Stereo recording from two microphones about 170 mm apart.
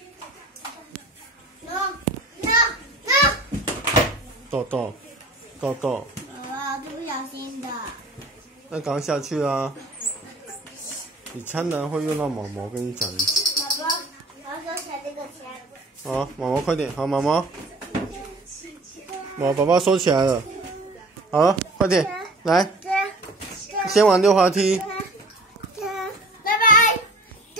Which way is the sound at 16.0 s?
Centre (ahead or behind).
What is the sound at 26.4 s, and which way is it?
Child singing, 50° left (ahead or behind).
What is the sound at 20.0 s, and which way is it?
Speech, 25° right (ahead or behind).